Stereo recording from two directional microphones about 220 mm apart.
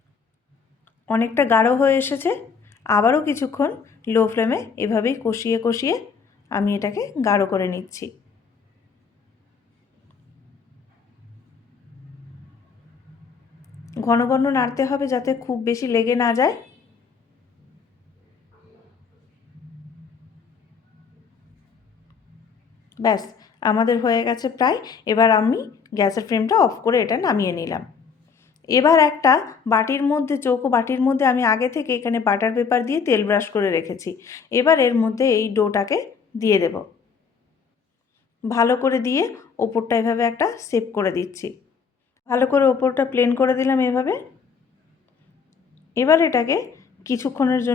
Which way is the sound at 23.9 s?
15° left (ahead or behind).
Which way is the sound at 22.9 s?
15° left (ahead or behind).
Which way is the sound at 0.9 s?
10° left (ahead or behind).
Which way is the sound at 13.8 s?
15° left (ahead or behind).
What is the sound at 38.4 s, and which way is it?
A woman's voice, 15° left (ahead or behind).